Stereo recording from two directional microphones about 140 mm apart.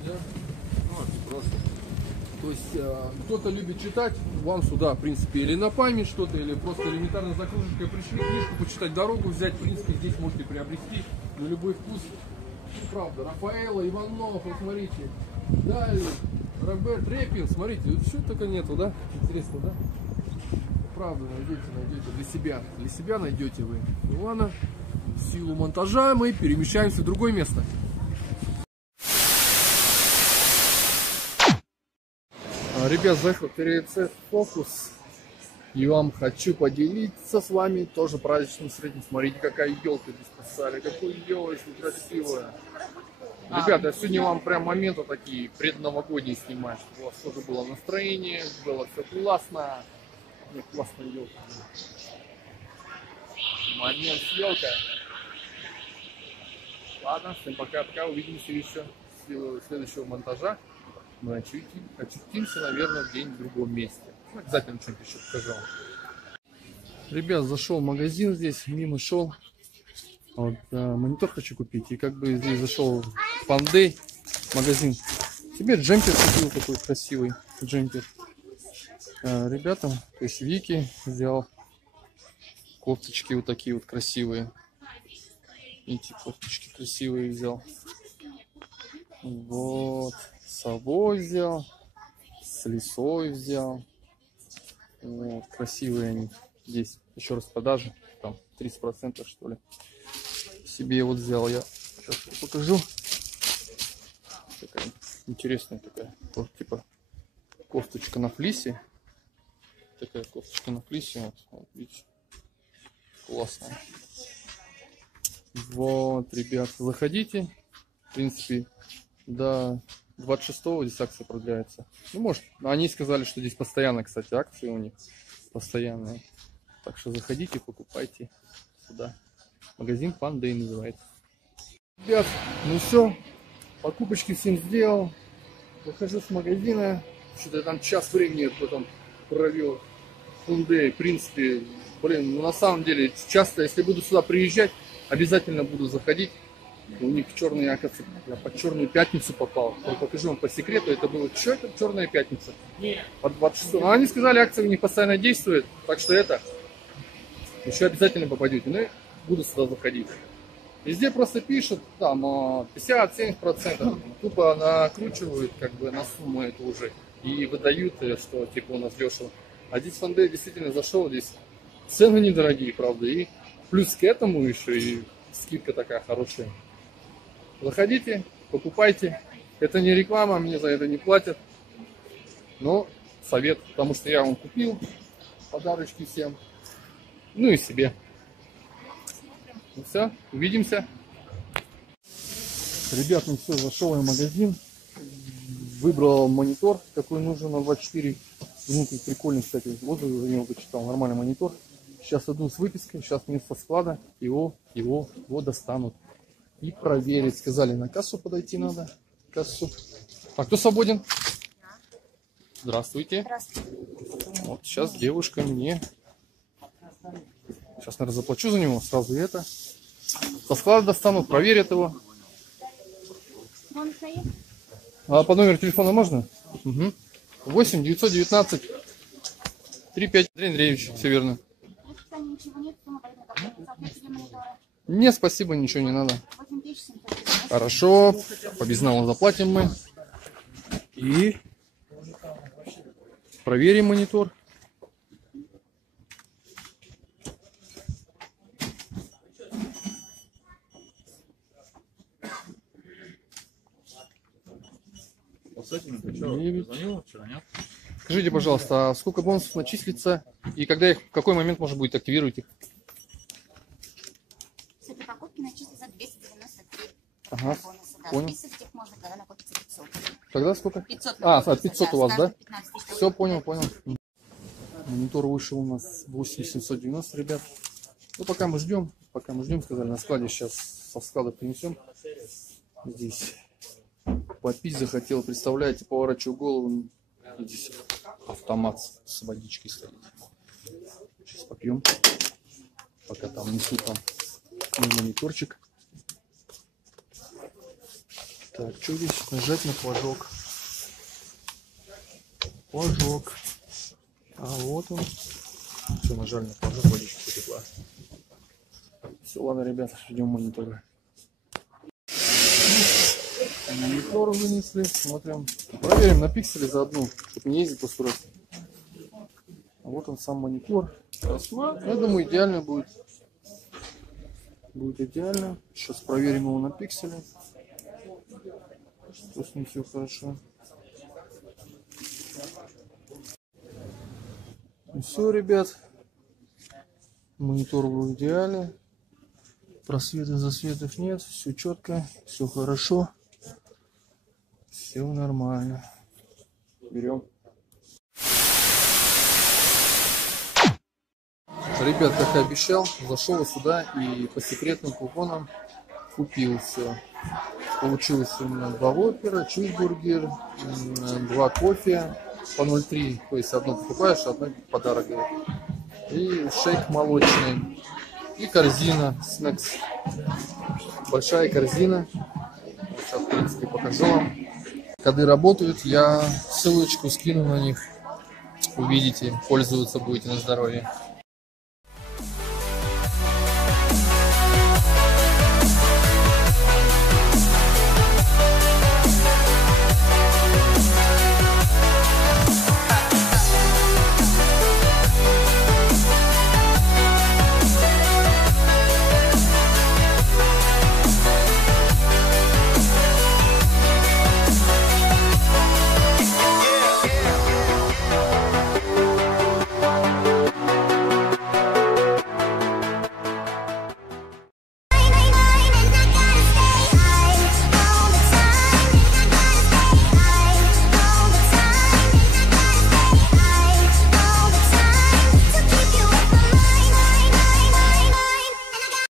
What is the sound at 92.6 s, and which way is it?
Speech, 25° left (ahead or behind).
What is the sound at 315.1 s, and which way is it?
Speech, 15° left (ahead or behind).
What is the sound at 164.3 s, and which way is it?
Speech, 10° left (ahead or behind).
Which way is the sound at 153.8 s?
5° left (ahead or behind).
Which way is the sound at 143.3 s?
5° left (ahead or behind).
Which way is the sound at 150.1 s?
5° left (ahead or behind).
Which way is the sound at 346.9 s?
15° left (ahead or behind).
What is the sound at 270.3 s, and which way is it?
Speech, 25° left (ahead or behind).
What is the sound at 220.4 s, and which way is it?
Speech, 10° left (ahead or behind).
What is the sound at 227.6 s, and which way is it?
Speech, 25° left (ahead or behind).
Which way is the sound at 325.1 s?
5° left (ahead or behind).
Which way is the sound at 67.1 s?
Centre (ahead or behind).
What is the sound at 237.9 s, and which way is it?
Speech, 20° left (ahead or behind).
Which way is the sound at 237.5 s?
35° left (ahead or behind).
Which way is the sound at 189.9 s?
20° left (ahead or behind).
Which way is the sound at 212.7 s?
25° left (ahead or behind).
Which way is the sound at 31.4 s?
Centre (ahead or behind).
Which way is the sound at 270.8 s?
10° left (ahead or behind).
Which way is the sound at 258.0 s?
20° left (ahead or behind).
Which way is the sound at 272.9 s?
25° left (ahead or behind).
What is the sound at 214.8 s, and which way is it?
Speech, 10° left (ahead or behind).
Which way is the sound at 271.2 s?
30° left (ahead or behind).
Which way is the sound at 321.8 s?
5° left (ahead or behind).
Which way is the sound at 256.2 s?
30° left (ahead or behind).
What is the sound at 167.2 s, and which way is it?
Speech, 15° left (ahead or behind).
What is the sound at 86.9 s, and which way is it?
Speech, 15° left (ahead or behind).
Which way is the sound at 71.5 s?
5° left (ahead or behind).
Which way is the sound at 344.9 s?
15° left (ahead or behind).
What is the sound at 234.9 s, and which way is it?
Speech, 25° left (ahead or behind).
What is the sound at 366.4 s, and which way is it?
Speech, 10° left (ahead or behind).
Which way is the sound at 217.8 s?
5° left (ahead or behind).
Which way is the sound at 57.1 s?
10° right (ahead or behind).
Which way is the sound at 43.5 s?
15° right (ahead or behind).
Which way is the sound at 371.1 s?
15° left (ahead or behind).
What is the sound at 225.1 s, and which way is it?
Speech, 30° left (ahead or behind).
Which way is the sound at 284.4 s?
5° left (ahead or behind).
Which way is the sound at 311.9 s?
Centre (ahead or behind).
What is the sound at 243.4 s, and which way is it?
Speech, centre (ahead or behind).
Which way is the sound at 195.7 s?
15° left (ahead or behind).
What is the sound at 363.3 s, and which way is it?
Speech, 10° left (ahead or behind).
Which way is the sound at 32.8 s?
5° left (ahead or behind).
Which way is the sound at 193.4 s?
Centre (ahead or behind).